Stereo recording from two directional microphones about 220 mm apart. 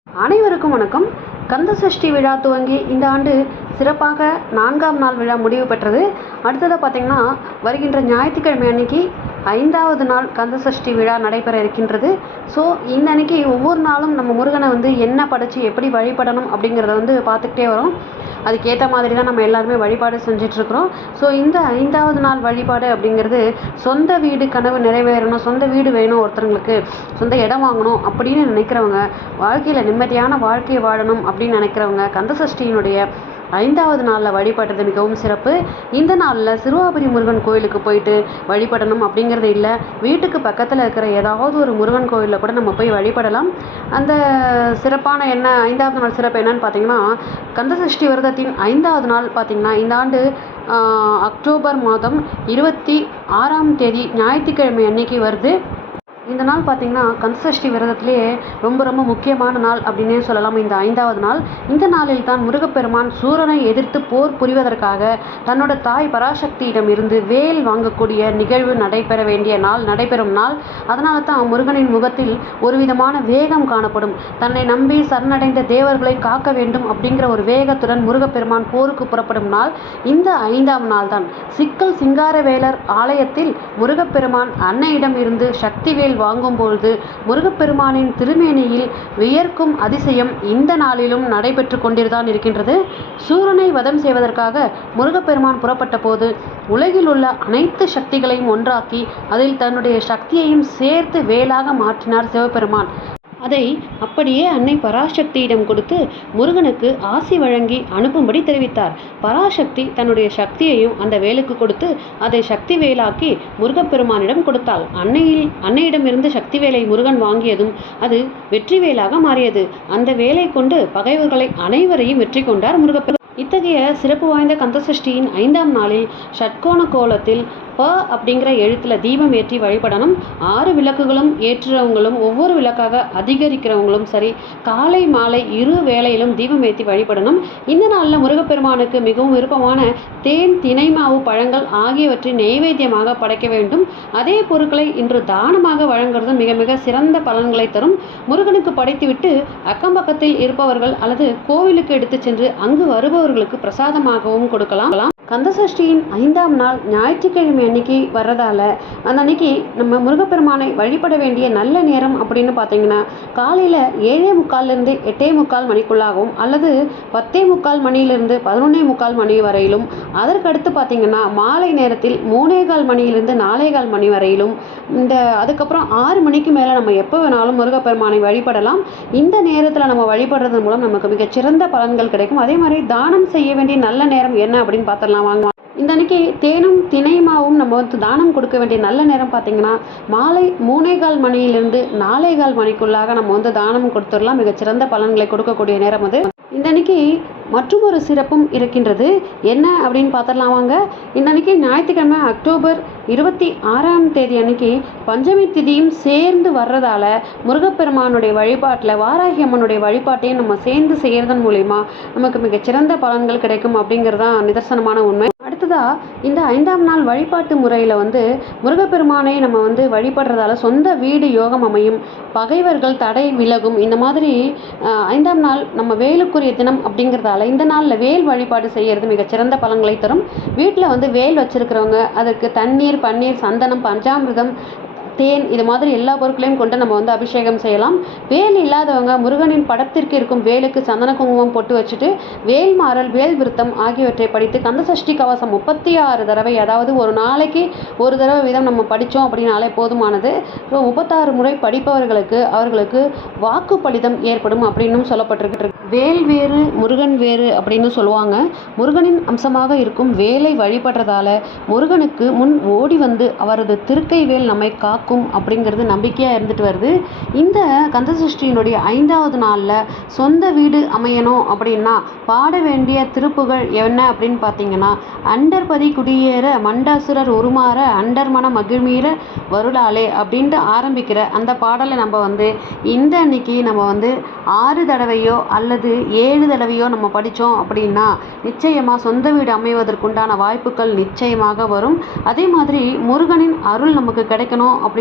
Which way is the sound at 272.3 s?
15° left (ahead or behind).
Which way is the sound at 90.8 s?
15° left (ahead or behind).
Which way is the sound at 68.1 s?
15° left (ahead or behind).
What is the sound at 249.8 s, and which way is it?
A woman's voice, 25° left (ahead or behind).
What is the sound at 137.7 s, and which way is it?
A woman's voice, 40° left (ahead or behind).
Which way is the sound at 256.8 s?
45° left (ahead or behind).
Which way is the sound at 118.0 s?
5° left (ahead or behind).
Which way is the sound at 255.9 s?
15° left (ahead or behind).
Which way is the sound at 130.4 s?
40° left (ahead or behind).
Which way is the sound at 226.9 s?
25° left (ahead or behind).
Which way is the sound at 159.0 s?
30° left (ahead or behind).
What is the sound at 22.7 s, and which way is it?
A woman's voice, 15° left (ahead or behind).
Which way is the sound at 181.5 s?
35° left (ahead or behind).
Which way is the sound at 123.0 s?
5° left (ahead or behind).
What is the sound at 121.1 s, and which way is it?
A woman's voice, 5° left (ahead or behind).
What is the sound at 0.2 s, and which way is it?
A woman's voice, 10° left (ahead or behind).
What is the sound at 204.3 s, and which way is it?
A woman's voice, 30° left (ahead or behind).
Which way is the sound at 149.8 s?
40° left (ahead or behind).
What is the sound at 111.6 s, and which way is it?
A woman's voice, 35° left (ahead or behind).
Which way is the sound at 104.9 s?
30° left (ahead or behind).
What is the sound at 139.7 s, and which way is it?
A woman's voice, 40° left (ahead or behind).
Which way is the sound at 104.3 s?
Centre (ahead or behind).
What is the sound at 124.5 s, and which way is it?
A woman's voice, 35° left (ahead or behind).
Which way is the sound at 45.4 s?
15° left (ahead or behind).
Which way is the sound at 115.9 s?
35° left (ahead or behind).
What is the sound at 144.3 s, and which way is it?
A woman's voice, 15° left (ahead or behind).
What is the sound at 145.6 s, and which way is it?
A woman's voice, 40° left (ahead or behind).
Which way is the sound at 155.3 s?
30° left (ahead or behind).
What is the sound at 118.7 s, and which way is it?
A woman's voice, 35° left (ahead or behind).